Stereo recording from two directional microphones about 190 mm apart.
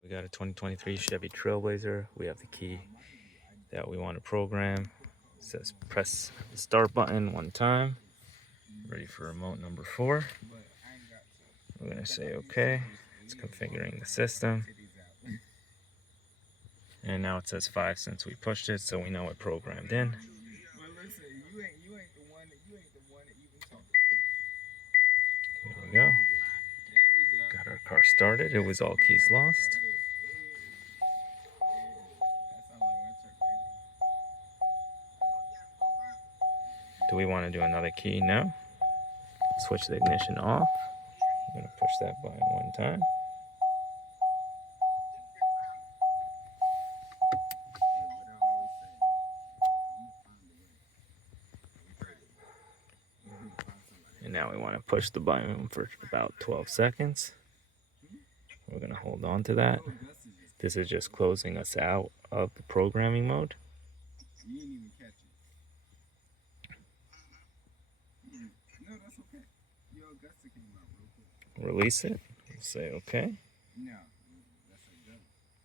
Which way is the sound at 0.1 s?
Centre (ahead or behind).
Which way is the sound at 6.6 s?
15° right (ahead or behind).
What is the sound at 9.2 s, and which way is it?
Speech, 10° left (ahead or behind).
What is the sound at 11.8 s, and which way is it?
Speech, 10° right (ahead or behind).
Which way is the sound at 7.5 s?
30° right (ahead or behind).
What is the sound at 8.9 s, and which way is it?
Speech, 5° right (ahead or behind).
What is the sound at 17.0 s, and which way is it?
Speech, 25° right (ahead or behind).